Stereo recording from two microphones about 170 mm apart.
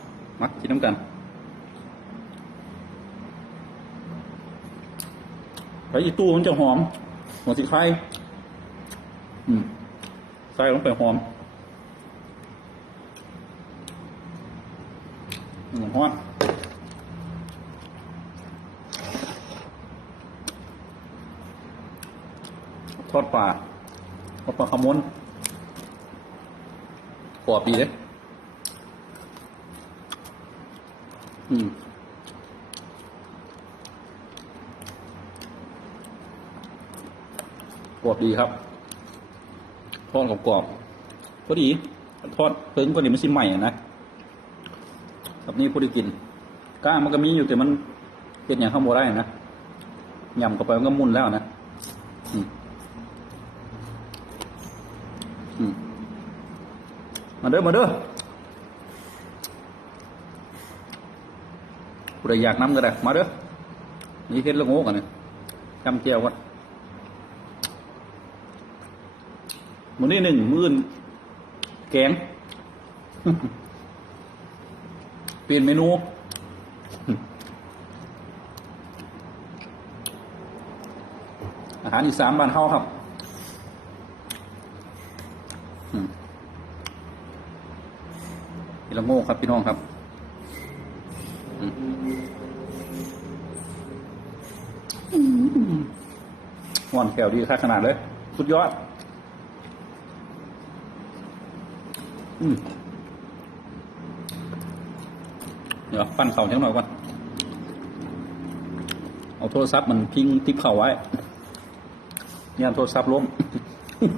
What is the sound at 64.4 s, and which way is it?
A man's voice, 20° left (ahead or behind).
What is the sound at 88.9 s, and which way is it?
A man's voice, 15° left (ahead or behind).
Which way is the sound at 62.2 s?
20° left (ahead or behind).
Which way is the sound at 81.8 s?
20° left (ahead or behind).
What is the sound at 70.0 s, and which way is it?
A man's voice, 20° left (ahead or behind).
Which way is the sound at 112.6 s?
20° left (ahead or behind).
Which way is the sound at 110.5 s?
20° left (ahead or behind).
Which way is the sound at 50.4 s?
25° left (ahead or behind).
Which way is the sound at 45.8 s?
25° left (ahead or behind).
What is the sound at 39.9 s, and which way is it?
Speech, 25° left (ahead or behind).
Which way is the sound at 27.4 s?
25° left (ahead or behind).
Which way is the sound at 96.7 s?
20° left (ahead or behind).